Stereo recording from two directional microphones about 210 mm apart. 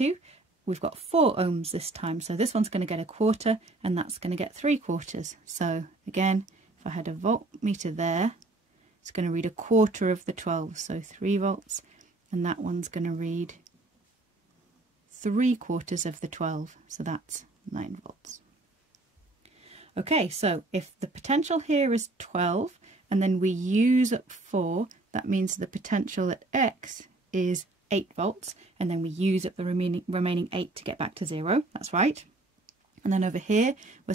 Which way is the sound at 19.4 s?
30° right (ahead or behind).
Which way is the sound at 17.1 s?
35° right (ahead or behind).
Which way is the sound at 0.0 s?
30° right (ahead or behind).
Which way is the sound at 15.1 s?
35° right (ahead or behind).